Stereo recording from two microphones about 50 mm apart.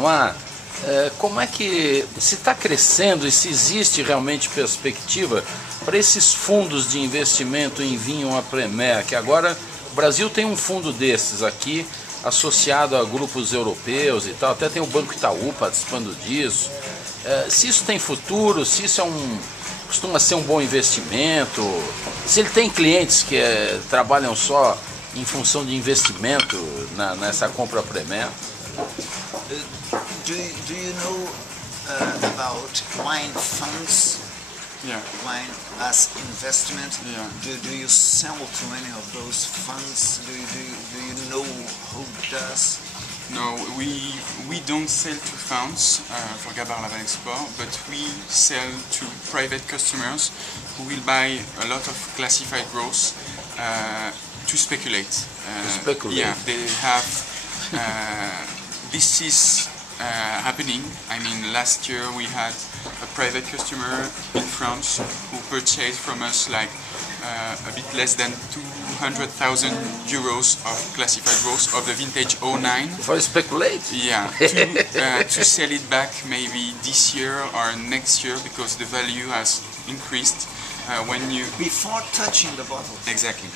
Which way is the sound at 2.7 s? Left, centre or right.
Centre.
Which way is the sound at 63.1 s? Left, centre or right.
Centre.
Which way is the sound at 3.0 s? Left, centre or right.
Centre.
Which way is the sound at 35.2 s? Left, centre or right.
Centre.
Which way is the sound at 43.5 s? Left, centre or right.
Centre.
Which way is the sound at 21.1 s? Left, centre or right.
Centre.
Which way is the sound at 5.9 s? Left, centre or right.
Centre.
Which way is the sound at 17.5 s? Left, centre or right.
Centre.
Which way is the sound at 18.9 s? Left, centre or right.
Centre.